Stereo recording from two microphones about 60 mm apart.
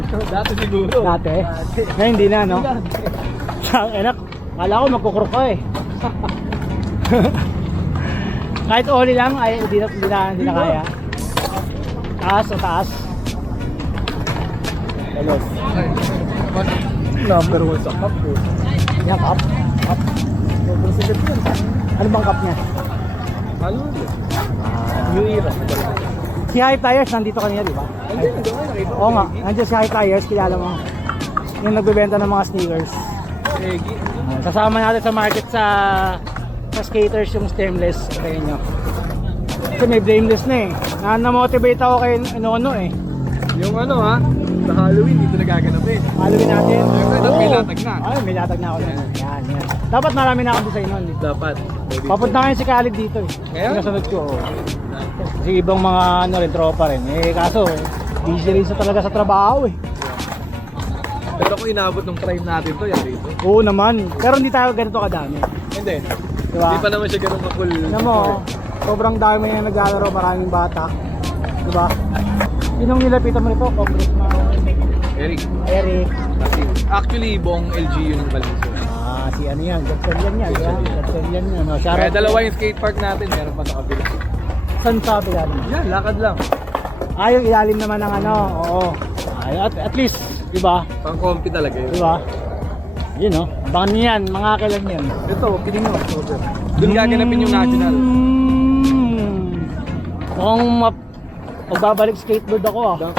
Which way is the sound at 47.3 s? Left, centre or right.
Right.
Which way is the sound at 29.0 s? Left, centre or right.
Left.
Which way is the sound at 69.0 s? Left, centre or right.
Left.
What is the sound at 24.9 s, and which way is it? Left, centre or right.
Run, left.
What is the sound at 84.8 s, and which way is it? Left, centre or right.
Speech, left.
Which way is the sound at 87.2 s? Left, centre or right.
Left.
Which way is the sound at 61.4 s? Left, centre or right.
Right.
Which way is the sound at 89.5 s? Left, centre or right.
Left.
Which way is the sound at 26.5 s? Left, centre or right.
Left.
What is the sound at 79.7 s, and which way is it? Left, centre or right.
Speech, left.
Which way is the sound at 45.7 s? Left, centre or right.
Right.